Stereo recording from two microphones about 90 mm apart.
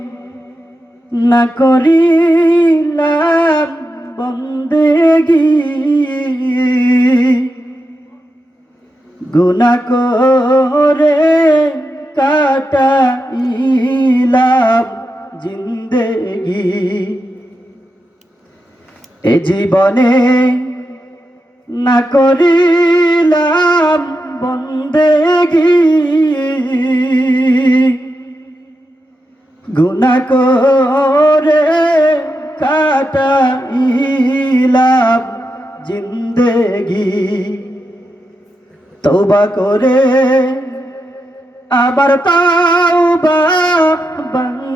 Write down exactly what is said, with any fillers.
না করিলাম বন্দেগি গুনাহ করে কাটাইলাম জিন্দেগি এ জীবনে না করিলাম বন্দেগি গুনাহ করে কাটাইলাম জিন্দেগি তওবা করে আবার তাওবা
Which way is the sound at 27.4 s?
60° left (ahead or behind).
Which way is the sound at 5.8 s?
60° left (ahead or behind).